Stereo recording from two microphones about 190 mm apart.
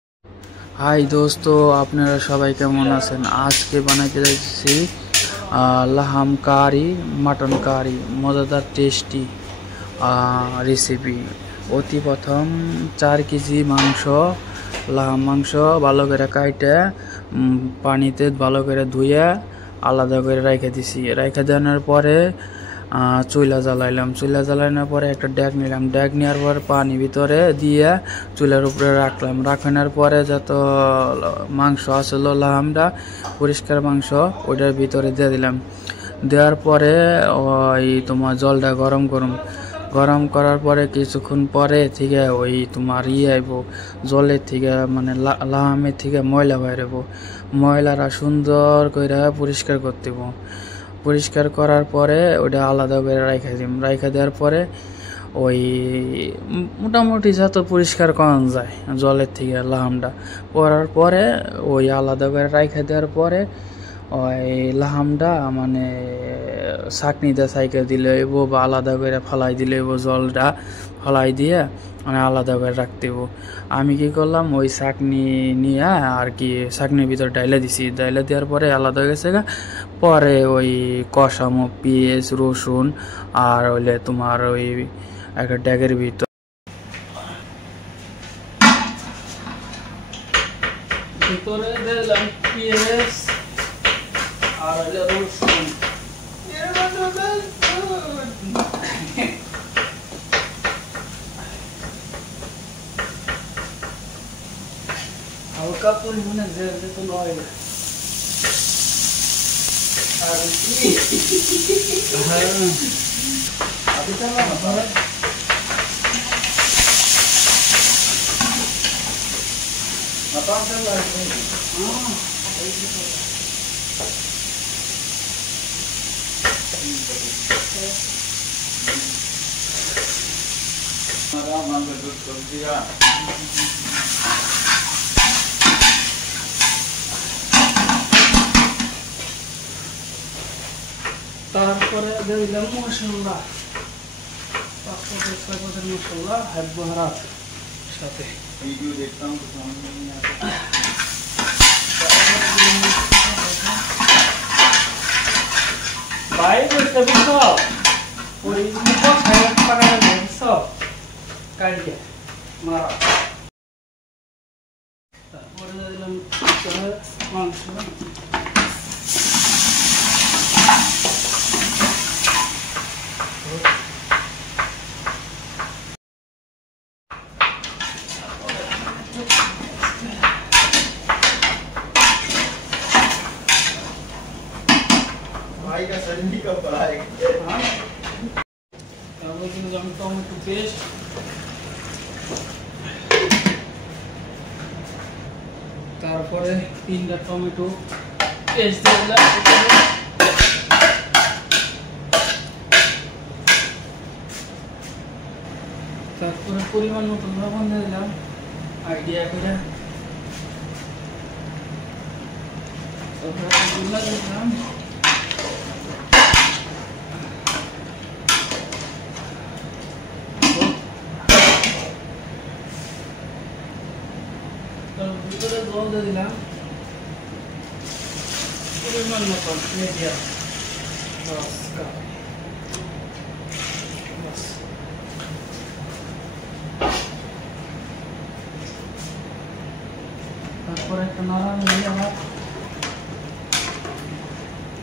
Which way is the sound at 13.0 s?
20° left (ahead or behind).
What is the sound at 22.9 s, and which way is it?
Speech, 25° left (ahead or behind).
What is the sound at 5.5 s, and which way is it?
Speech, 20° left (ahead or behind).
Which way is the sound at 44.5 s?
20° left (ahead or behind).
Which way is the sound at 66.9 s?
20° left (ahead or behind).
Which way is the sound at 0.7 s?
25° left (ahead or behind).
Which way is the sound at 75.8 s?
20° left (ahead or behind).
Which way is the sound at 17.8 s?
15° left (ahead or behind).